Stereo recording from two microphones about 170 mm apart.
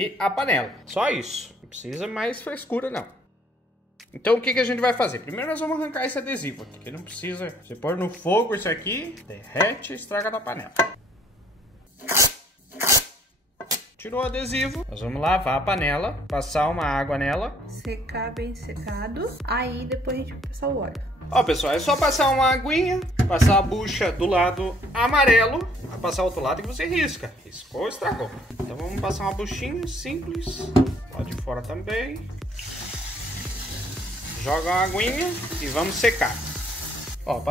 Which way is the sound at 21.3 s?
Centre (ahead or behind).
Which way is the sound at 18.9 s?
70° right (ahead or behind).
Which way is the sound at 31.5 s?
Centre (ahead or behind).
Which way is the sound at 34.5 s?
5° left (ahead or behind).